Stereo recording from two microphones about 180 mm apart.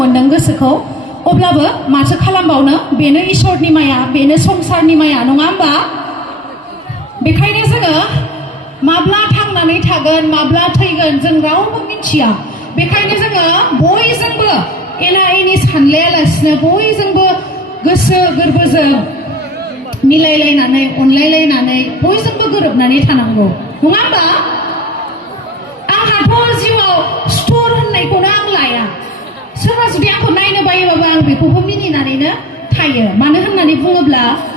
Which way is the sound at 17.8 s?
55° left (ahead or behind).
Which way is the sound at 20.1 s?
55° left (ahead or behind).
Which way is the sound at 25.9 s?
55° left (ahead or behind).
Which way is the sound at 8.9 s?
40° left (ahead or behind).